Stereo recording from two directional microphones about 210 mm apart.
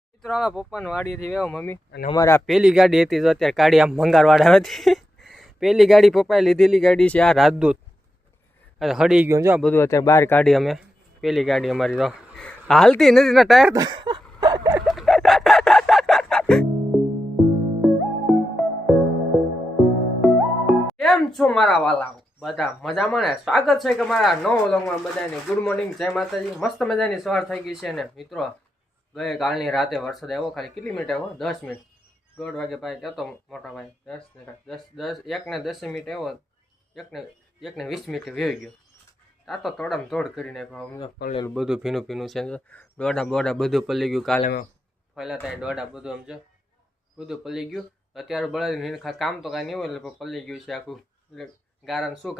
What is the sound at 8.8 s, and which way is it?
Speech, centre (ahead or behind).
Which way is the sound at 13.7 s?
20° right (ahead or behind).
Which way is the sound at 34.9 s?
Centre (ahead or behind).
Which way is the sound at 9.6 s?
10° left (ahead or behind).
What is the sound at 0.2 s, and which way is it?
Speech, centre (ahead or behind).